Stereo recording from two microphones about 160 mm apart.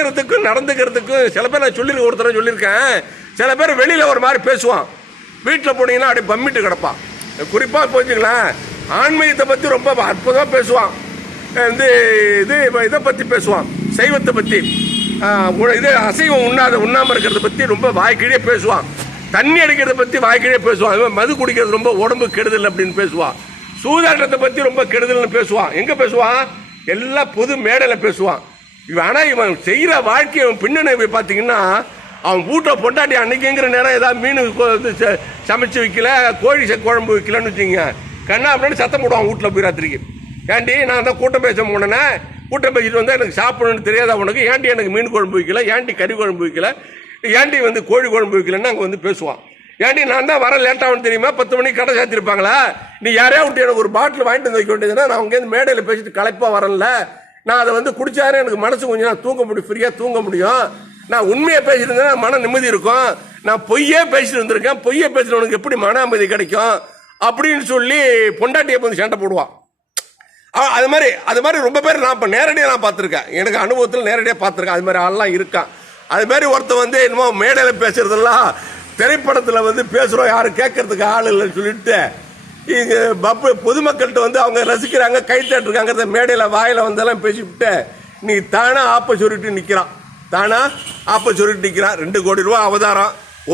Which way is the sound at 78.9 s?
15° right (ahead or behind).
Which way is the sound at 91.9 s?
5° right (ahead or behind).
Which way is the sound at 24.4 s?
10° right (ahead or behind).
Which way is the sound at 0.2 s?
Centre (ahead or behind).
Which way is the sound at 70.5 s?
Centre (ahead or behind).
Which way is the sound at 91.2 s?
25° right (ahead or behind).